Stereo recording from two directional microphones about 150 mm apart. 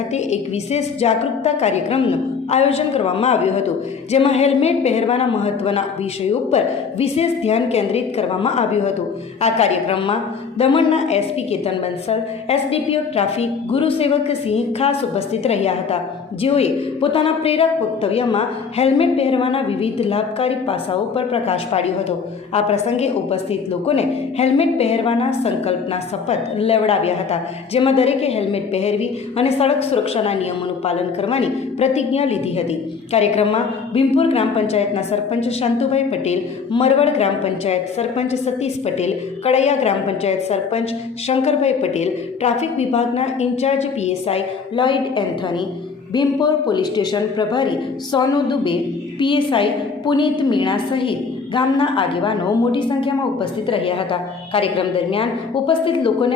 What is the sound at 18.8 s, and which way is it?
A woman's voice, 40° left (ahead or behind).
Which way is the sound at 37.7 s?
45° left (ahead or behind).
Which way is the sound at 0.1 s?
50° left (ahead or behind).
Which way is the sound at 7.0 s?
45° left (ahead or behind).